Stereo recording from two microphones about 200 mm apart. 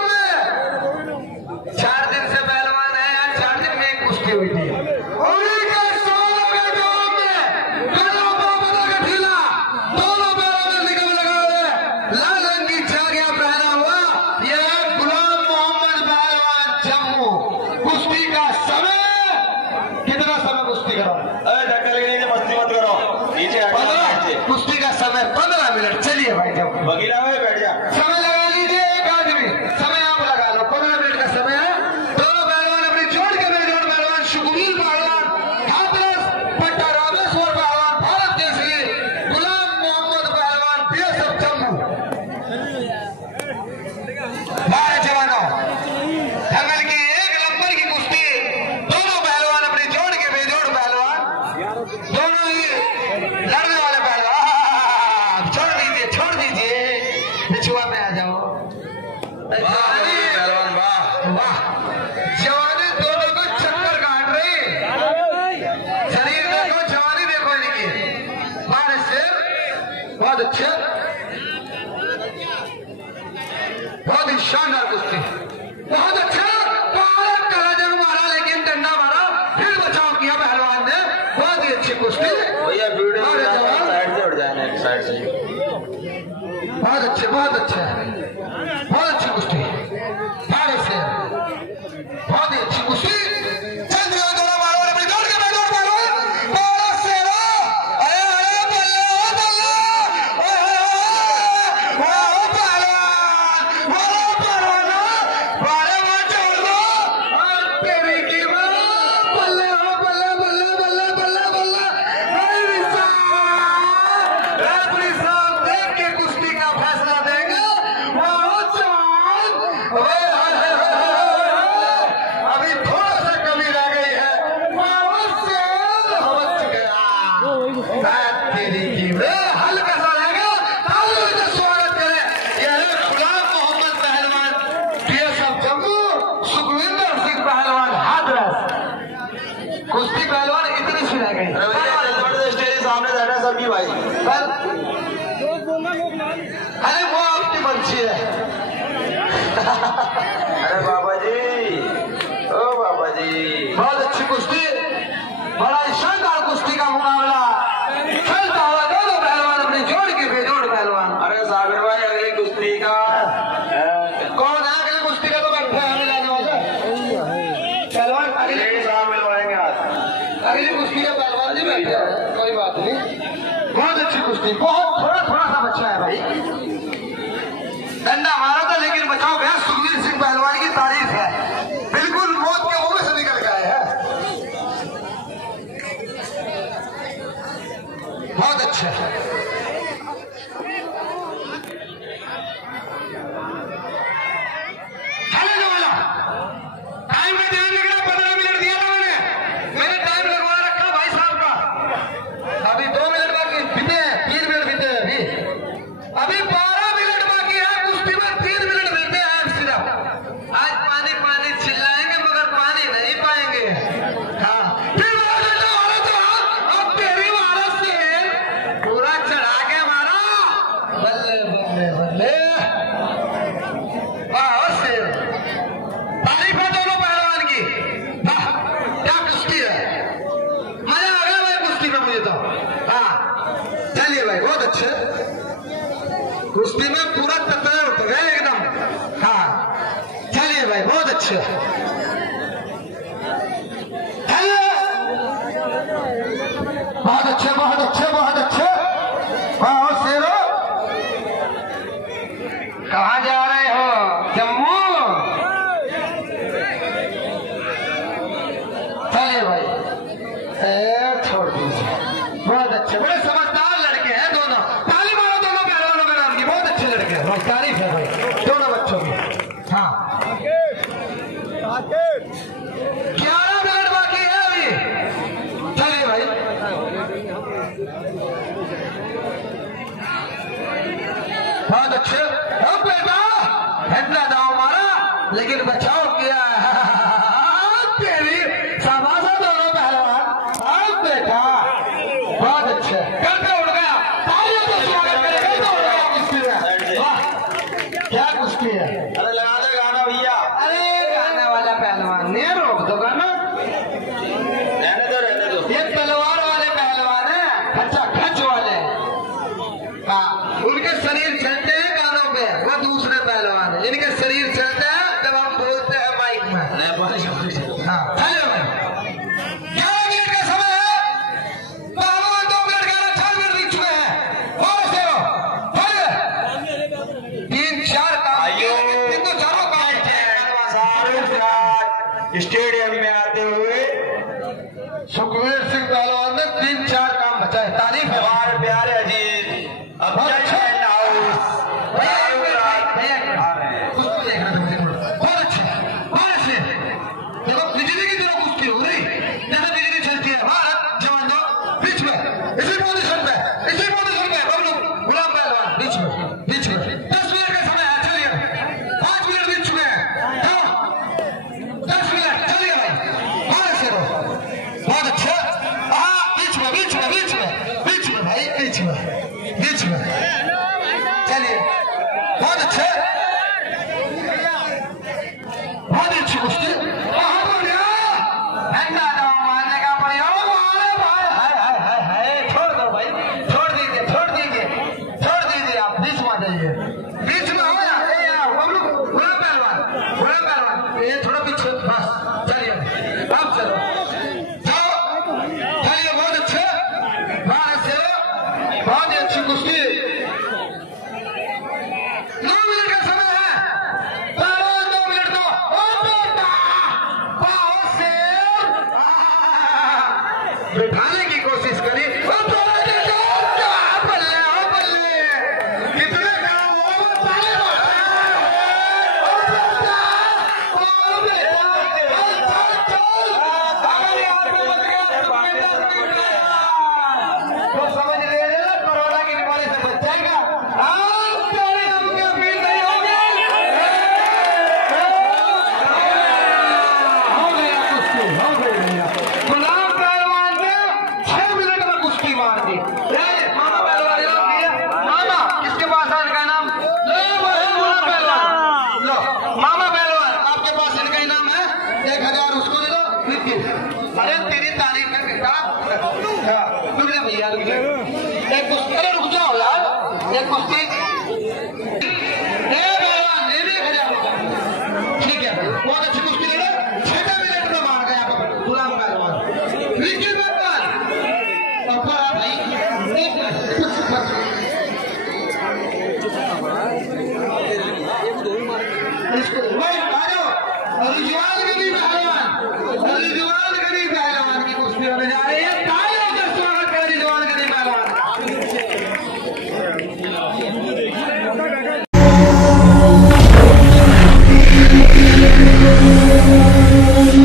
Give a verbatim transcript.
चार दिन से पहलवान है यार, चार दिन में एक कुश्ती हुई थी। उन्हीं के सवालों के जवाब में दोनों बाबा का ठेला दोनों बैलों ने निकल लगा लाल रंग की जागिया पहना हुआ यह गुलाम मोहम्मद पहलवान जम्मू। कुश्ती का समय कितना समय कुश्ती करो? अरे धक्का लगे नीचे मस्ती मत करो, नीचे पंद्रह कुश्ती का समय पंद्रह मिनट। चलिए भाई जब बगीला में बैठ जा, समय लगा लीजिए एक आदमी, समय आप लगा लो, पंद्रह मिनट का समय है। दोनों पहलवान अपनी जोड़ के बेजोड़ पहलवान शुकुरील पहलवान हाथरस पट्टा रामेश्वर पहलवान भारत केसरी गुलाम मोहम्मद पहलवान बीएसएफ जम्मू। बारह जवानों दंगल की एक नंबर की कुश्ती, दोनों पहलवान अपनी जोड़ के बेजोड़ पहलवान, दोनों ही लड़ने वाले पहलवान। छोड़ दीजिए छोड़ दीजिए, पिछुआ में आ जाओ। पहलवान वाह वाह, जवानी दोनों को चक्कर काट रही, शरीर देखो जवानी देखो इनकी। बारिश से बहुत अच्छे, बहुत ही शानदार कुश्ती, बहुत अच्छा। भारत का जग मारा लेकिन डंडा मारा, फिर बचाव किया पहलवान ने, बहुत ही अच्छी कुश्ती। भैया वीडियो साइड से उठ जाना, साइड से। बहुत अच्छे बहुत अच्छे बहुत अच्छी कुश्ती, भारत से बहुत ही अच्छी कुश्ती। चल जाओ दोनों मारो अपनी जोड़ के बैठो मारो, भारत से अरे अरे बल्ला बल्ला वो पहलवान वो पहलवान बारे में छोड़ दो तेरी की बल्ले हो बल्ले बल्ले बल्ले बल्ले बल्ले। रेफरी साहब देख के कुश्ती का फैसला देंगे। अभी थोड़ा सा कमी रह गई है, हल्का सा रहेगा। स्वागत करें, यह है गुलाम मोहम्मद पहलवान बीएसएफ जम्मू, सुखविंदर सिंह पहलवान हाथरस। कुश्ती पहलवान इतनी सी रह गई, स्टेज सामने बैठा सभी भाई। अरे वो आपकी मर्जी है। अरे बाबा जी, ओ बाबा जी, बहुत अच्छी कुश्ती, बड़ा शानदार कुश्ती का मुकाबला चलता हुआ, दोनों पहलवान अपनी जोड़ के बेजोड़ पहलवान। अरे सागर भाई अगली कुश्ती का कौन है? अगली कुश्ती का तो बैठे हमें जाने वाला पहलवान, अगली शाम मिलवाएंगे आज। अगली कुश्ती का पहलवान जी बैठे हैं, कोई बात नहीं। बहुत अच्छी कुश्ती, बहुत थोड़ा थोड़ा सा बच्चा है भाई, डंडा मारा था लेकिन बचाव गया। सुखवीर सिंह पहलवान की तारीफ है, बिल्कुल मौत के मुंह में से निकल गए हैं। बहुत अच्छा, चलने वाला टाइम में ध्यान रखना, पंद्रह मिनट दिया था मैंने, मैंने टाइम लगवा रखा भाई साहब का। अभी दो मिनट बाकी बीते हैं, तीन मिनट बीते हैं, अभी अभी बारह मिनट बाकी है कुश्ती में, तीन मिनट देते हैं सिर्फ। आज पानी पानी चिल्लाएंगे मगर पानी नहीं पाएंगे। हाँ फिर मारो तो अब तेरी भारत से पूरा चढ़ा के मारा, बल्ले बल्ले बल्ले। वाह से तारीफ है दोनों पहलवान की, क्या कुश्ती है, मजा आ गया भाई कुश्ती में मुझे तो। हाँ चलिए भाई, बहुत अच्छे कुश्ती में पूरा तत्पर उठ गए एकदम। हाँ चलिए भाई, बहुत अच्छे। बहुत अच्छे बहुत अच्छे बहुत अच्छे। कहाँ जा रहे हो? जम्मू। चलिए भाई छोड़ दीजिए। बहुत अच्छे, बड़े समझदार लड़के हैं दोनों। ताली मारो दोनों पहलवानों के नाम की। बहुत अच्छे लड़के हैं भाई, तारीफ है भाई दोनों बच्चों की। हाँ ग्यारह मिनट बाकी है अभी। चलिए भाई बहुत अच्छे। अब बेटा इतना दाव मारा लेकिन बचाव किया। तेरी शाबाश दोनों पहलवान। अब बेटा बहुत अच्छे। करके उड़ गया। तालियों से स्वागत करेगा तो उड़ गया कुश्ती में। वाह क्या कुश्ती है। अरे लगा दे गाना भैया। अरे गाने वाला पहलवान नहीं रोक दो गाना। रहने दो रहने दो। ये तलवार वाले पहलवान है, खच्चा खच वाले। हाँ उनके शरीर चलते हैं कानों पे, वो दूसरे पहलवान है। इनके शरीर चलते हैं जब हम बोलते हैं माइक में। हाँ चलो ग्यारह मिनट का समय है। पहलवान दो मिनट ग्यारह चार मिनट बीच में है। और से तीन चार का तीन तो चारों का स्टेडियम में आते हुए सुखवीर सिंह पहलवान ने तीन चार काम बचाए। तारीफ है हमारे प्यारे अजीज। अब बिठाने की कोशिश करी। अरे तेरी तारीफ में भैया एक कुश्ती। अरे रुक जाओ यार, एक कुश्ती ठीक है। बहुत अच्छी कुश्ती ले लो। छठे मिनट में मार गया गुलाम पहलवान रिकी पहलवान। भाई इसको मारो। रिजवान गरीब पहलवान, रिजवान गरीब पहलवान की कुश्ती होने जा रही है। तालियों से स्वागत करें रिजवान गरीब पहलवान का।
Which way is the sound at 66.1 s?
50° left (ahead or behind).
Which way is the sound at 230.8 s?
45° right (ahead or behind).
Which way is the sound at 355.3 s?
50° left (ahead or behind).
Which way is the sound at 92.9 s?
50° left (ahead or behind).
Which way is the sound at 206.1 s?
60° right (ahead or behind).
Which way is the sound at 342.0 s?
55° left (ahead or behind).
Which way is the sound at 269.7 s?
50° left (ahead or behind).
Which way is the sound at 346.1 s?
55° left (ahead or behind).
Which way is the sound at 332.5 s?
50° left (ahead or behind).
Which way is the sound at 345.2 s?
55° left (ahead or behind).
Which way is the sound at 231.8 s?
50° left (ahead or behind).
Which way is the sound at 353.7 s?
50° left (ahead or behind).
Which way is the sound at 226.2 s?
55° left (ahead or behind).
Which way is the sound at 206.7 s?
50° left (ahead or behind).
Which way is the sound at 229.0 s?
55° left (ahead or behind).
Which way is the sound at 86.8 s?
50° left (ahead or behind).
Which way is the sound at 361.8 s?
55° left (ahead or behind).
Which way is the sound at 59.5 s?
55° left (ahead or behind).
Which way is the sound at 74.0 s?
55° left (ahead or behind).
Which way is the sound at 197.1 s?
50° left (ahead or behind).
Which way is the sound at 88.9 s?
50° left (ahead or behind).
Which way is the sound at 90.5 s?
50° left (ahead or behind).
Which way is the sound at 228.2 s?
50° left (ahead or behind).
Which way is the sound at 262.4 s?
45° left (ahead or behind).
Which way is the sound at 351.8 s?
55° left (ahead or behind).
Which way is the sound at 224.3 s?
55° left (ahead or behind).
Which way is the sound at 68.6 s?
50° left (ahead or behind).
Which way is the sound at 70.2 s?
55° left (ahead or behind).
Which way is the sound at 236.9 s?
55° left (ahead or behind).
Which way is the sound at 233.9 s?
55° left (ahead or behind).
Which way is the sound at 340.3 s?
40° left (ahead or behind).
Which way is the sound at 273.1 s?
50° left (ahead or behind).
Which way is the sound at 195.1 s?
50° left (ahead or behind).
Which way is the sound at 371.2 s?
55° left (ahead or behind).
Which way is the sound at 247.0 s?
25° left (ahead or behind).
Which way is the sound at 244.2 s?
40° left (ahead or behind).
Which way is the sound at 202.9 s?
55° right (ahead or behind).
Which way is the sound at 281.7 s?
55° left (ahead or behind).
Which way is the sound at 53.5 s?
45° left (ahead or behind).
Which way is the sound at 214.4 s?
55° left (ahead or behind).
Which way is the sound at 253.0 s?
Centre (ahead or behind).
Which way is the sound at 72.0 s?
50° right (ahead or behind).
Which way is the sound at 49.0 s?
50° left (ahead or behind).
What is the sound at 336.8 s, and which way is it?
A man's voice, 50° left (ahead or behind).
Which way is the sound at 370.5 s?
30° right (ahead or behind).